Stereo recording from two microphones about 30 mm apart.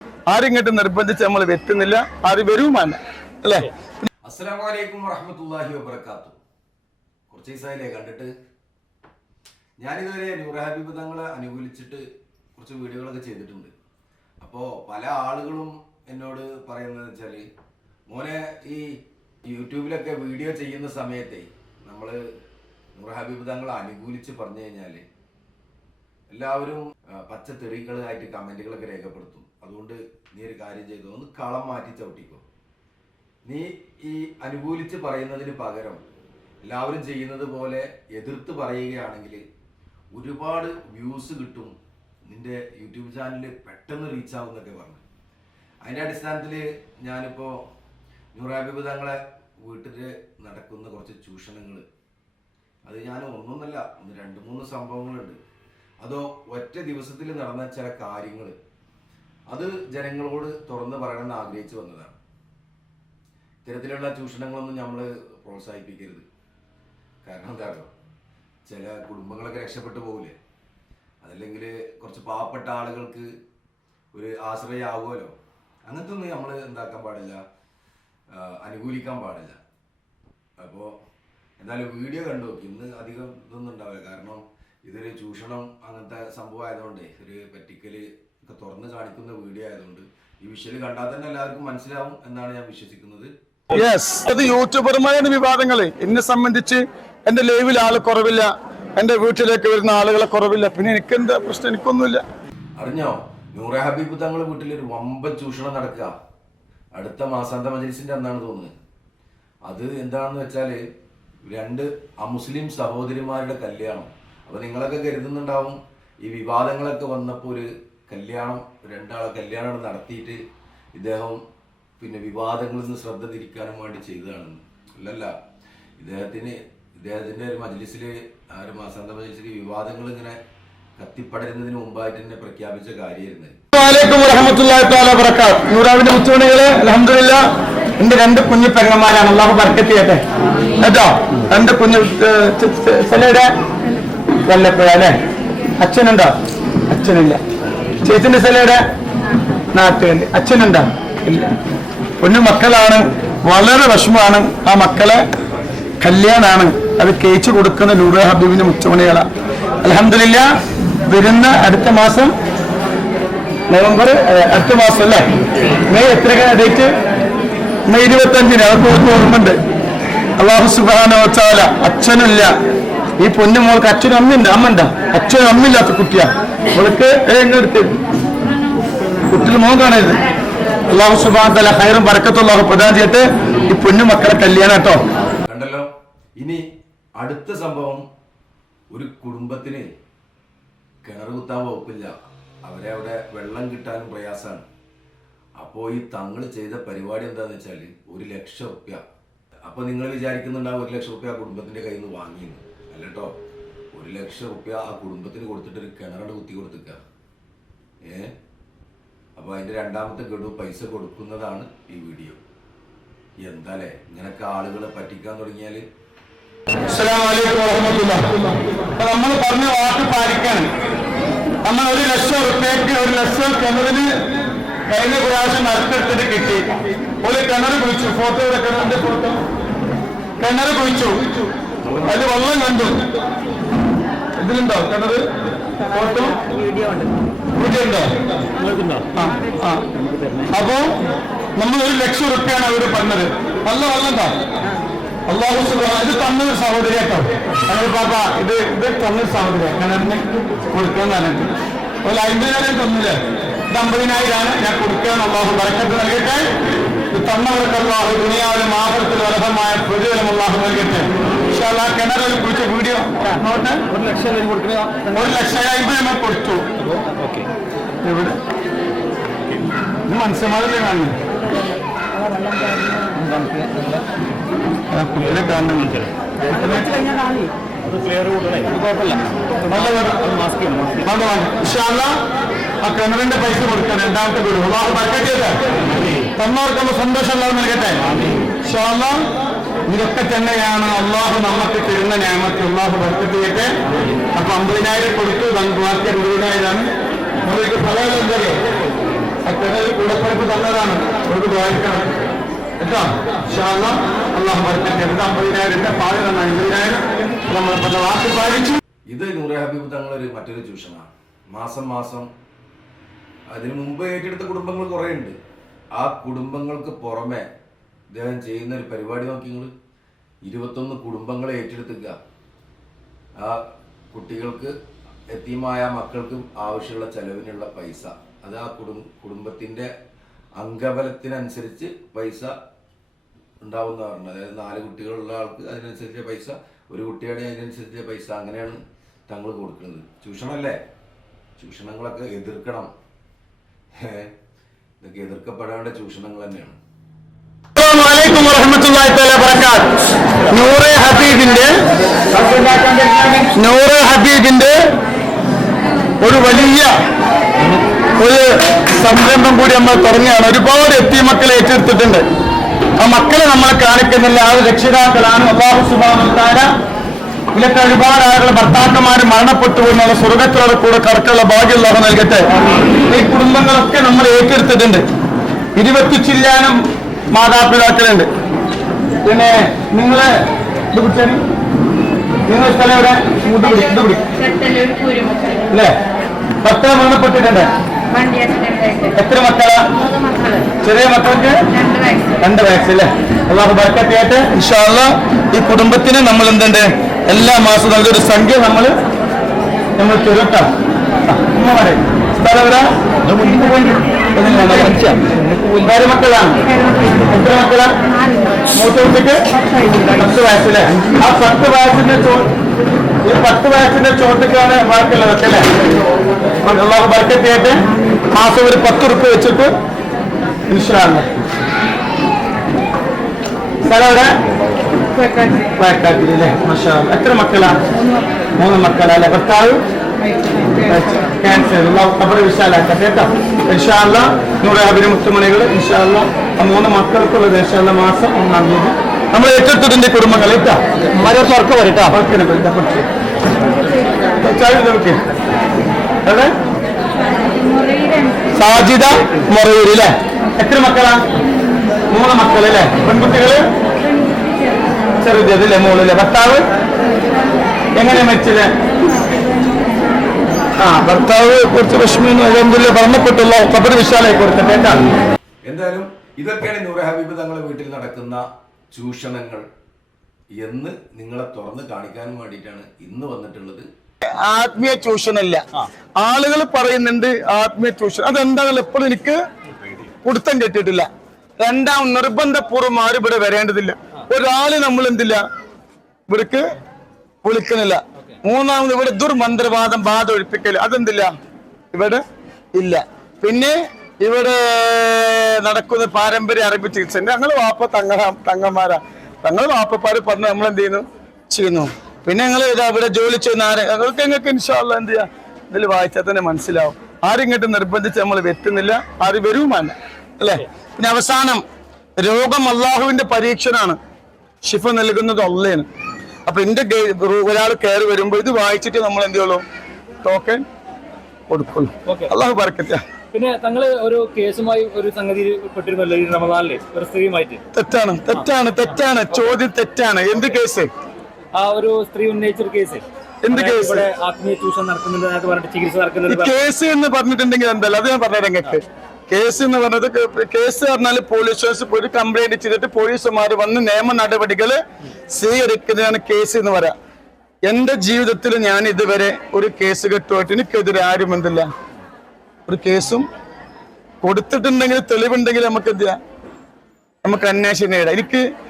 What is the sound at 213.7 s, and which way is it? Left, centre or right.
A man's voice, centre.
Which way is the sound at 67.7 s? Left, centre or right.
Centre.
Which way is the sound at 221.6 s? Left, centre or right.
Centre.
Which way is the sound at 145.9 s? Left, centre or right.
Left.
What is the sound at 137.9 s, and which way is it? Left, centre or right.
Speech, centre.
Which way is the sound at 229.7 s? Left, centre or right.
Centre.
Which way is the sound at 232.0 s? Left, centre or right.
Centre.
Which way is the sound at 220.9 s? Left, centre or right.
Centre.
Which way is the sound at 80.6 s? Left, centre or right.
Centre.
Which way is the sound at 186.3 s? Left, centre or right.
Centre.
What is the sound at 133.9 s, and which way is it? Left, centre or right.
A man's voice, centre.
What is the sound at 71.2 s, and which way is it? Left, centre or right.
A man's voice, centre.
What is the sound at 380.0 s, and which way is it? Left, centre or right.
A man's voice, left.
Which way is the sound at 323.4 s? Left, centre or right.
Centre.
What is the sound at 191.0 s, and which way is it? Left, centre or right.
A man's voice, centre.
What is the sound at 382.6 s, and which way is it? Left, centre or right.
A man's voice, left.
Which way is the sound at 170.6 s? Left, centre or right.
Left.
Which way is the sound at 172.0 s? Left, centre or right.
Centre.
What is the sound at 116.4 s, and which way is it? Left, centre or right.
A man's voice, centre.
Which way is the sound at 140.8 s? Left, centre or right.
Centre.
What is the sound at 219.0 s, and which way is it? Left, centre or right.
A man's voice, centre.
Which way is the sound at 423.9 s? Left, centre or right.
Centre.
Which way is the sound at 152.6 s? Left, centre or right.
Centre.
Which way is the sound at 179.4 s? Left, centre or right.
Left.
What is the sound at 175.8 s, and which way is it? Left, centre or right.
Speech, left.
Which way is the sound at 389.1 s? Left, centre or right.
Centre.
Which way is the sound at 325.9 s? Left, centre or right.
Centre.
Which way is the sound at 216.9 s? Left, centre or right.
Centre.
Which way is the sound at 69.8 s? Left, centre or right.
Centre.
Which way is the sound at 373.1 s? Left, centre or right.
Centre.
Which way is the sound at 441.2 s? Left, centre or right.
Centre.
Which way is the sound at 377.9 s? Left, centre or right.
Left.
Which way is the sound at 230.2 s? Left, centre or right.
Centre.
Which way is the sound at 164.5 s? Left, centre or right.
Left.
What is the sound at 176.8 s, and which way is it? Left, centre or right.
A man's voice, centre.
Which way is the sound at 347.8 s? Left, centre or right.
Centre.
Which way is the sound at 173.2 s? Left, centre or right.
Centre.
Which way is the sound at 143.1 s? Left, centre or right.
Centre.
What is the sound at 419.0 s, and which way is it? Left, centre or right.
A man's voice, centre.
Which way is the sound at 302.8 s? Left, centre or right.
Centre.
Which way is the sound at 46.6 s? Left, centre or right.
Centre.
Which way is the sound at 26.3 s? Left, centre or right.
Centre.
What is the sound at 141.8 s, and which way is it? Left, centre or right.
A man's voice, left.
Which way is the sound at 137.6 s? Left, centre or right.
Left.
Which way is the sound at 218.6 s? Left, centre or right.
Centre.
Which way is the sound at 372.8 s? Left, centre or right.
Centre.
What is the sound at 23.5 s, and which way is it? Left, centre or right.
Speech, centre.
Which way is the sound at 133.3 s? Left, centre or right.
Centre.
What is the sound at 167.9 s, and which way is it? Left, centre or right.
A man's voice, centre.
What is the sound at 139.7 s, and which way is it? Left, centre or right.
A man's voice, centre.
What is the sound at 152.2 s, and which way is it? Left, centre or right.
A man's voice, left.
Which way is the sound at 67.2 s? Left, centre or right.
Centre.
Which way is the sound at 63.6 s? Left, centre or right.
Centre.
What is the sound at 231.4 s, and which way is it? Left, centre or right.
Chatter, centre.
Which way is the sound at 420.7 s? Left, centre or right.
Centre.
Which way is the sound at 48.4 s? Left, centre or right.
Centre.